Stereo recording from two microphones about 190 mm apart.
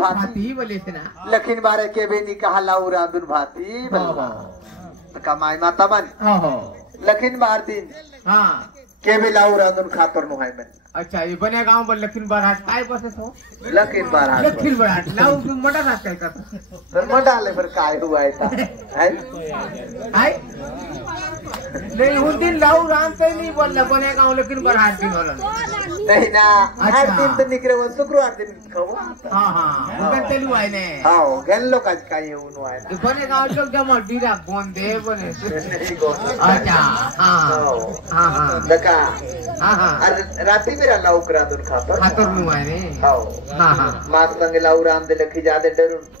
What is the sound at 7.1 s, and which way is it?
Speech, 25° right (ahead or behind).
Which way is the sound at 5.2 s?
25° right (ahead or behind).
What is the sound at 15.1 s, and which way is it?
Speech, 60° right (ahead or behind).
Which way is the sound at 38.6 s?
55° right (ahead or behind).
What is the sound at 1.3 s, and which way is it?
Speech, 25° right (ahead or behind).